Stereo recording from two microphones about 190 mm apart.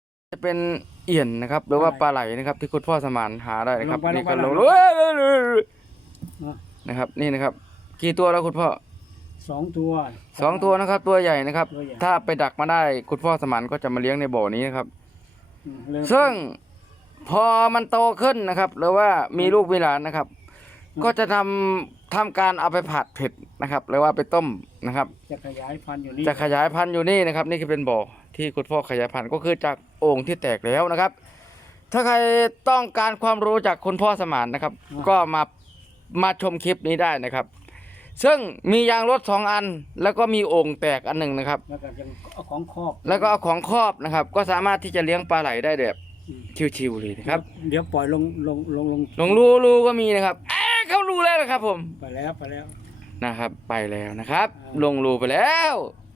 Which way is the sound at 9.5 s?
45° left (ahead or behind).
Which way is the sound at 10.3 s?
5° left (ahead or behind).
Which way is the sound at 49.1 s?
5° left (ahead or behind).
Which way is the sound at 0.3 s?
10° left (ahead or behind).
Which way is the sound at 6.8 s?
5° left (ahead or behind).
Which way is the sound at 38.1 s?
10° left (ahead or behind).